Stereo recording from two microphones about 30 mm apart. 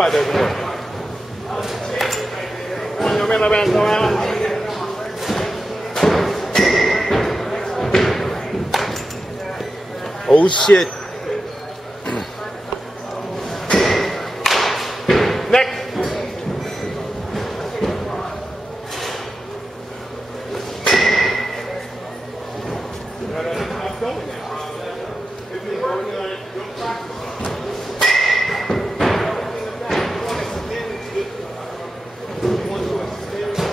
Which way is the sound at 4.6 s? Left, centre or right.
Centre.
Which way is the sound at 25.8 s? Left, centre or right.
Centre.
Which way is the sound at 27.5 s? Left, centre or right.
Centre.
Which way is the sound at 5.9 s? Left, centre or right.
Centre.